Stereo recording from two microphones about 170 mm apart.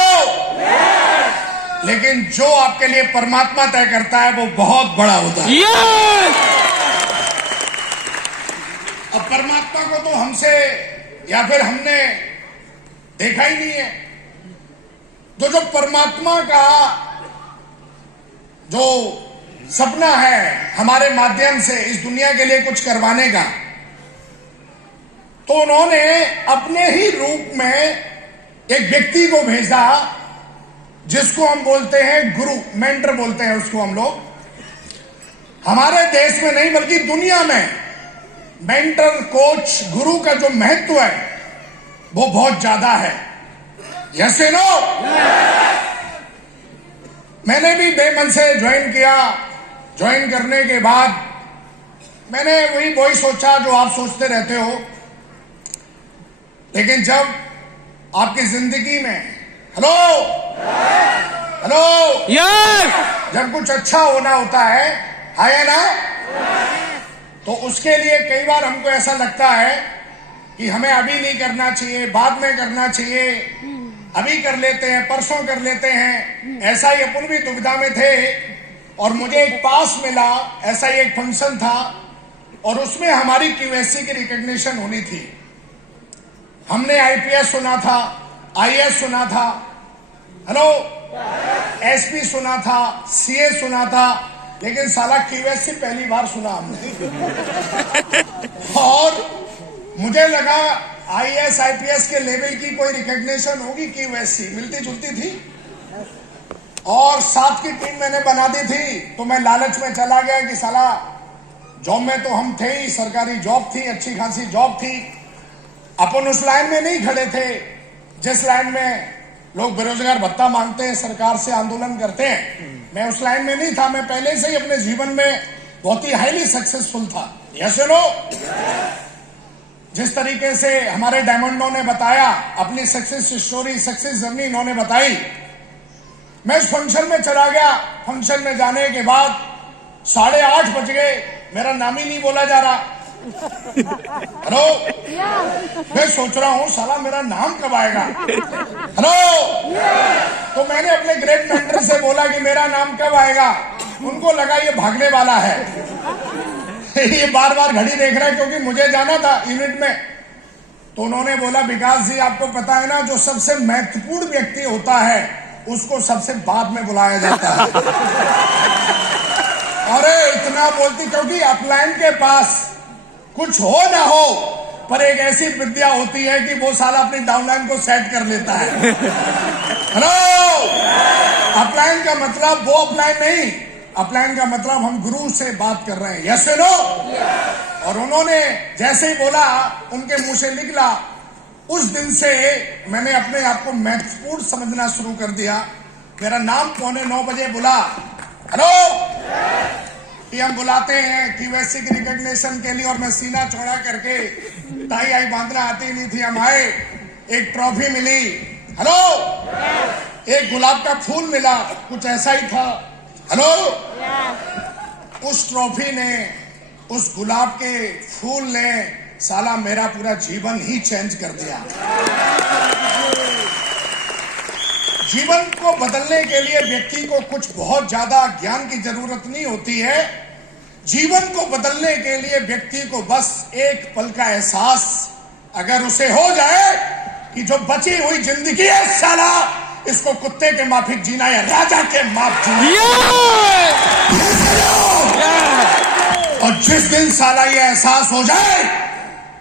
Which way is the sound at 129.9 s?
10° left (ahead or behind).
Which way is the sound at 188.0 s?
15° left (ahead or behind).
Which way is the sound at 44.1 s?
10° left (ahead or behind).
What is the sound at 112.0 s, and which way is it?
A man's voice, 10° left (ahead or behind).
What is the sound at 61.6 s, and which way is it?
Speech, 10° left (ahead or behind).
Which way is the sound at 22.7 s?
20° left (ahead or behind).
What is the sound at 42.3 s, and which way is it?
A man's voice, 10° left (ahead or behind).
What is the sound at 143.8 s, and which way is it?
Speech, centre (ahead or behind).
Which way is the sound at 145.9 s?
10° left (ahead or behind).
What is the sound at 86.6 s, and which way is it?
A woman's voice, 10° left (ahead or behind).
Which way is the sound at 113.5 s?
10° left (ahead or behind).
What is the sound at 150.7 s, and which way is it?
A man's voice, 10° left (ahead or behind).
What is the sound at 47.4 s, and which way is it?
Speech, 10° left (ahead or behind).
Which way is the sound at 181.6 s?
15° left (ahead or behind).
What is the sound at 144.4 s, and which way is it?
A man's voice, 10° left (ahead or behind).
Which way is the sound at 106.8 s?
10° left (ahead or behind).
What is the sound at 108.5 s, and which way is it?
A man's voice, 10° left (ahead or behind).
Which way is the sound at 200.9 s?
15° left (ahead or behind).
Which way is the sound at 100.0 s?
10° left (ahead or behind).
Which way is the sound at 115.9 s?
10° left (ahead or behind).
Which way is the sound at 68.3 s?
15° left (ahead or behind).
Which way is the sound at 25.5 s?
10° left (ahead or behind).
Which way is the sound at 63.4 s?
10° left (ahead or behind).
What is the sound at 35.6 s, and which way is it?
A man's voice, 10° left (ahead or behind).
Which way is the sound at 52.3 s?
10° left (ahead or behind).